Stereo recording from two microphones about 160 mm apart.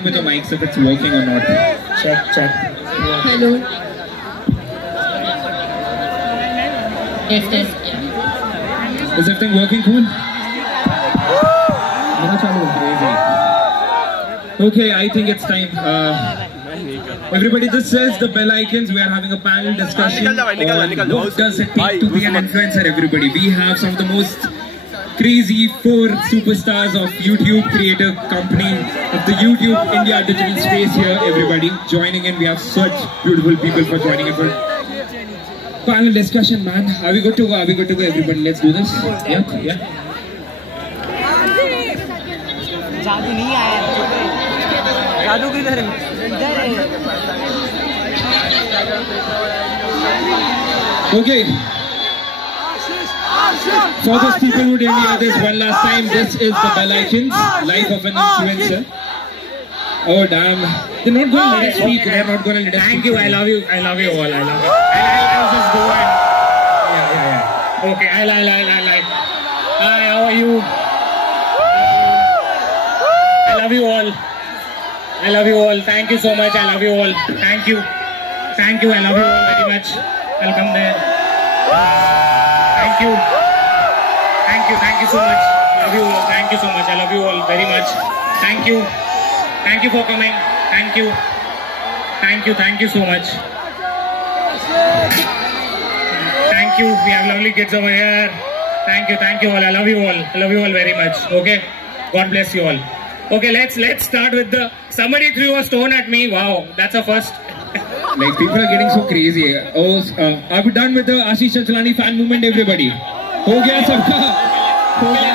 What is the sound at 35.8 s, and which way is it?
A man's voice, 35° right (ahead or behind).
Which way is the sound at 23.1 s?
50° right (ahead or behind).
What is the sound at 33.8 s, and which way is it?
Speech, 45° right (ahead or behind).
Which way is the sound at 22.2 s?
60° right (ahead or behind).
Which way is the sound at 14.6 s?
25° right (ahead or behind).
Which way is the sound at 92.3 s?
90° right.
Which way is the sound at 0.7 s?
90° right.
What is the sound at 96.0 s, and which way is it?
Speech, 60° right (ahead or behind).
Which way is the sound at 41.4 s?
70° right (ahead or behind).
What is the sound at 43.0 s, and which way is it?
Speech, 45° right (ahead or behind).